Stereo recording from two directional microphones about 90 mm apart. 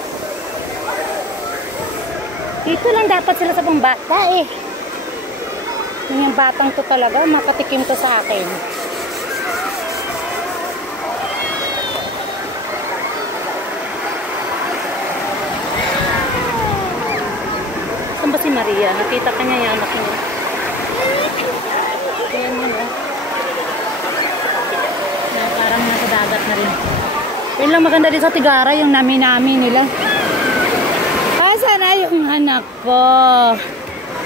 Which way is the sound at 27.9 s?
20° right (ahead or behind).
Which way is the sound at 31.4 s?
40° right (ahead or behind).